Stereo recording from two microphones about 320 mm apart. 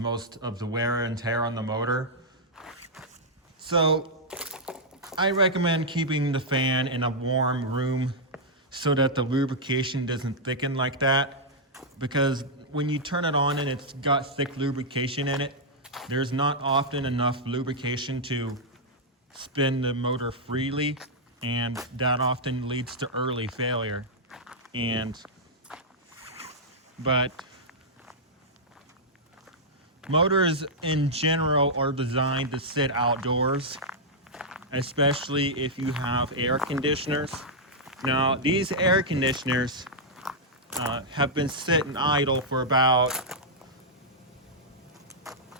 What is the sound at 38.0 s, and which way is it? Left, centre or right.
Speech, centre.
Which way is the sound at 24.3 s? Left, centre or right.
Centre.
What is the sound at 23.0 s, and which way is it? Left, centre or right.
Speech, centre.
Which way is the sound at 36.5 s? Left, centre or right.
Centre.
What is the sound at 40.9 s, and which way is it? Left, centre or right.
Speech, centre.